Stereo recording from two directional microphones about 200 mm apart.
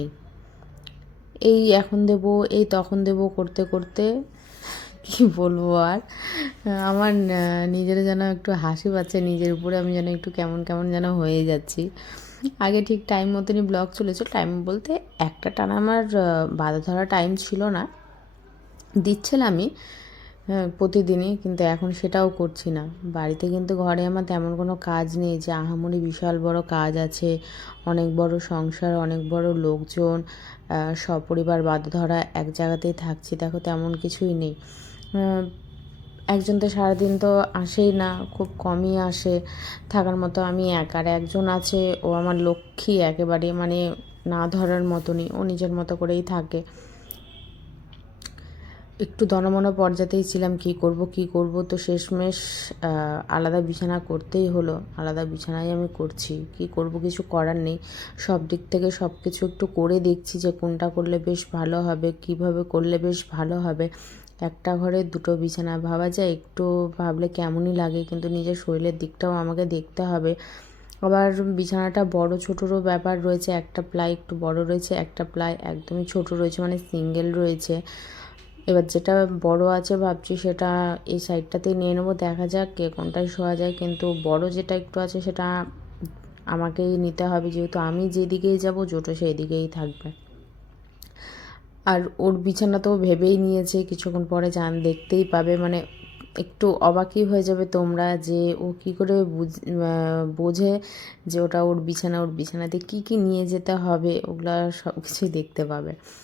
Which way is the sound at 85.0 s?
20° left (ahead or behind).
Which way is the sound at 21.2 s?
20° left (ahead or behind).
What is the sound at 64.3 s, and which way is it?
Speech, 20° left (ahead or behind).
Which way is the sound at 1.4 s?
25° left (ahead or behind).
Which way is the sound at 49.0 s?
20° left (ahead or behind).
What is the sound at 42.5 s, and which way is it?
A woman's voice, 20° left (ahead or behind).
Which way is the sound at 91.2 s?
20° left (ahead or behind).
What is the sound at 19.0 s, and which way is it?
Speech, 20° left (ahead or behind).